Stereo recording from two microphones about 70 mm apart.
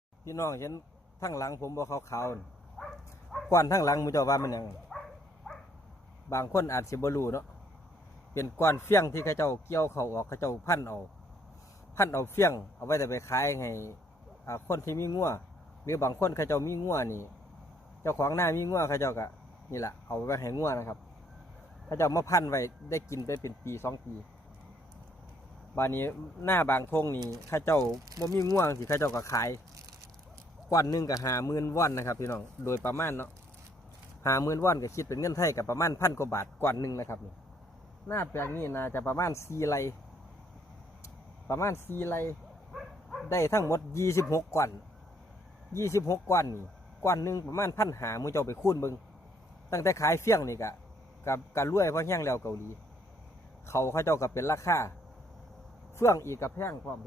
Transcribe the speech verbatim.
พี่น้องเห็นทั้งหลังผมบ่ขาวๆก้อนทั้งหลังมุจว่ามันยังบางคนอาจสิบ่รู้เนาะเป็นก้อนเฟี้ยงที่เขาเจ้าเกี่ยวเขาออกเขาเจ้าพันเอาพันเอาเฟี้ยงเอาไว้แต่ไปขายให้คนที่มีงัวหรือบางคนเขาเจ้ามีงัวนี่เจ้าของหน้ามีงัวเขาเจ้าก็นี่แหละเอาไว้ให้งัวนะครับเขาเจ้ามาพันไว้ได้กินไปเป็นปีสองปีบานนี้หน้าบางทงนี่เขาเจ้าบ่มีงัวสิเขาเจ้าก็ขายก้อนหนึ่งกับหาหมื่นวอนนะครับพี่น้องโดยประมาณเนาะหาหมื่นวอนก็คิดเป็นเงินไทยกับประมาณพันกว่าบาทก้อนหนึ่งนะครับนี่หน้าแปลงนี้น่าจะประมาณสี่ไร่ประมาณสี่ไร่ได้ทั้งหมดยี่สิบหกก้อนยี่สิบหกก้อนนี่ก้อนหนึ่งประมาณพันหามือเจ้าไปคูณเบิ้งตั้งแต่ขายเฟี้ยงนี่กะกับการรวยเพราะแห้งแล้วเกาหลีเขาเขาเจ้ากับเป็นราคาเฟื่องอีกกับแพงพร้อม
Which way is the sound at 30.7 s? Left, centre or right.
Left.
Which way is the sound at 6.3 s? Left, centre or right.
Left.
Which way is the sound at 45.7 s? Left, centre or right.
Left.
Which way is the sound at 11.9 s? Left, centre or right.
Left.